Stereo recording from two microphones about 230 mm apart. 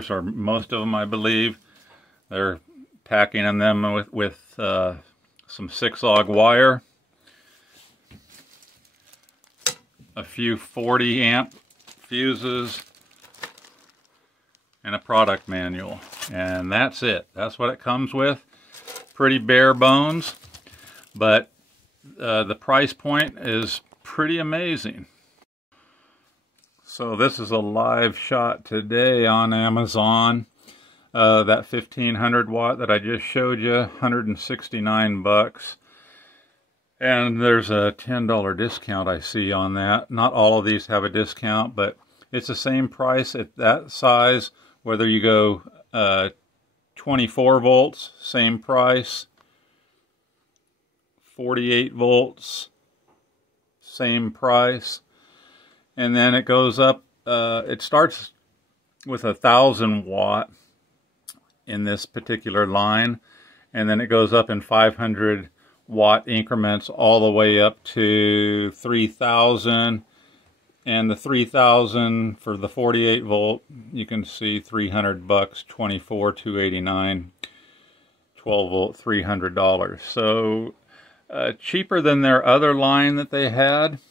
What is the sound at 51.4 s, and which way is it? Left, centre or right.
Speech, left.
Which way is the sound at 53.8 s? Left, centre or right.
Centre.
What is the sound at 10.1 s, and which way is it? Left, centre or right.
Speech, centre.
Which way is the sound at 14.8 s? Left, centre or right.
Centre.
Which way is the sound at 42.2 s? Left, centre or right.
Centre.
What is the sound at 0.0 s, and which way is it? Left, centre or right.
Speech, centre.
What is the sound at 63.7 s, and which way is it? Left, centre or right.
Speech, centre.